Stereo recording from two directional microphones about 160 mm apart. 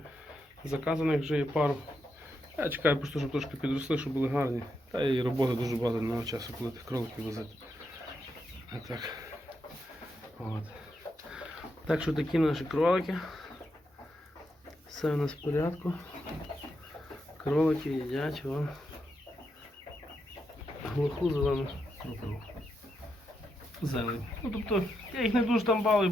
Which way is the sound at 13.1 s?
Centre (ahead or behind).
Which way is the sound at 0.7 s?
5° right (ahead or behind).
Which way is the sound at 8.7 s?
25° right (ahead or behind).